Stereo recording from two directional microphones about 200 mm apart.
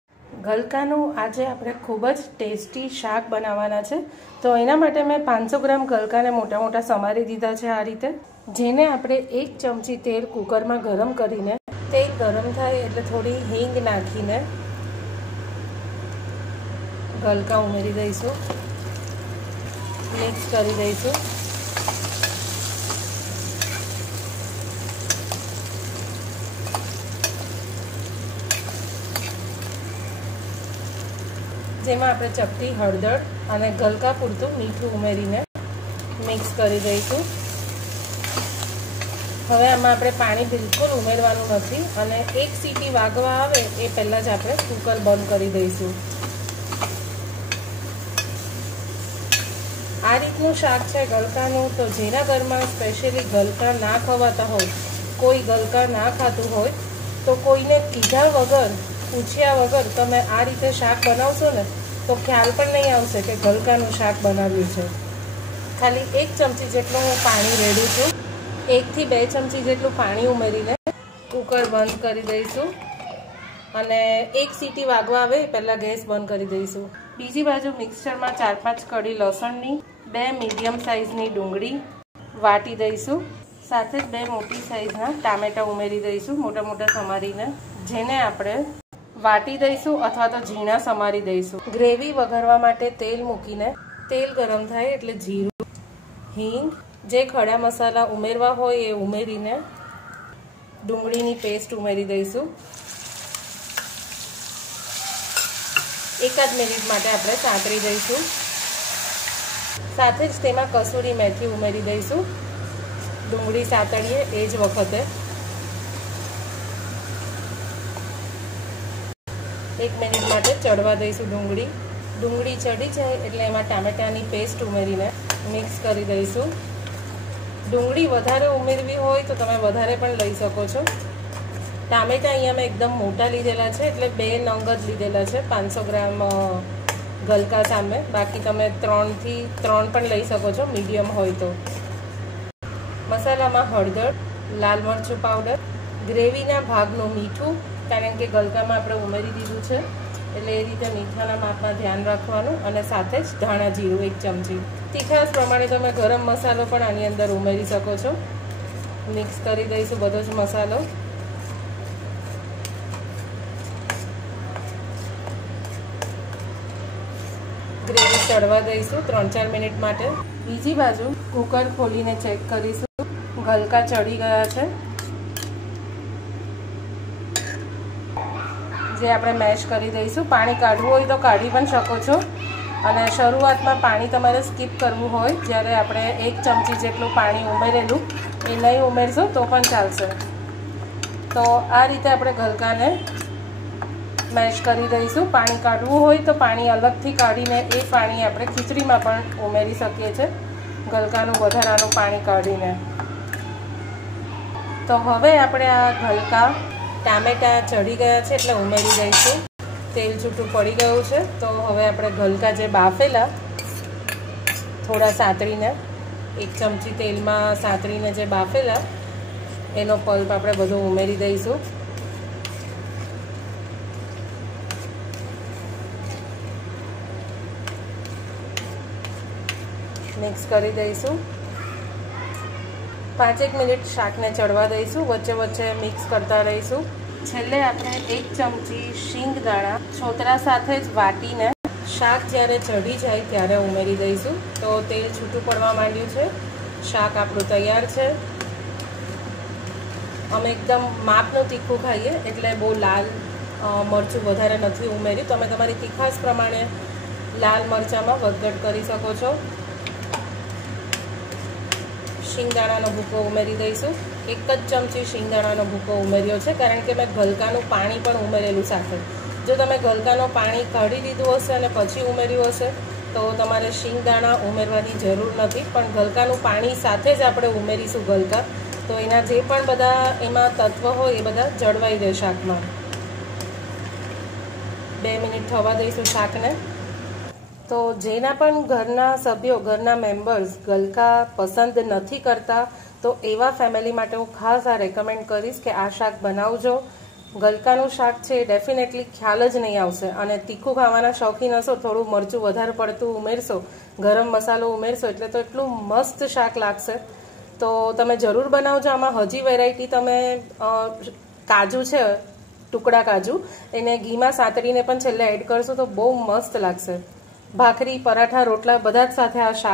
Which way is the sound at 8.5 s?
25° left (ahead or behind).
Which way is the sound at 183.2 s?
15° left (ahead or behind).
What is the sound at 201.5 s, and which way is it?
Speech, 15° left (ahead or behind).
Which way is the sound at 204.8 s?
15° left (ahead or behind).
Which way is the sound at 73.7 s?
35° left (ahead or behind).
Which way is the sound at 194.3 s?
15° left (ahead or behind).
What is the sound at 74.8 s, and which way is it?
A woman's voice, 30° left (ahead or behind).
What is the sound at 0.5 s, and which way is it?
A woman's voice, 5° right (ahead or behind).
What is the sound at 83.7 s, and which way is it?
A woman's voice, 10° left (ahead or behind).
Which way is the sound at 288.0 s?
15° left (ahead or behind).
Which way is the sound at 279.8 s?
25° left (ahead or behind).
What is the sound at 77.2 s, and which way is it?
A woman's voice, 5° left (ahead or behind).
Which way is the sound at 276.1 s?
30° left (ahead or behind).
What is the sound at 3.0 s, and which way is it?
A woman's voice, centre (ahead or behind).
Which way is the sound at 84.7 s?
Centre (ahead or behind).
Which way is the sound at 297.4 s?
15° left (ahead or behind).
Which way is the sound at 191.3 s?
15° left (ahead or behind).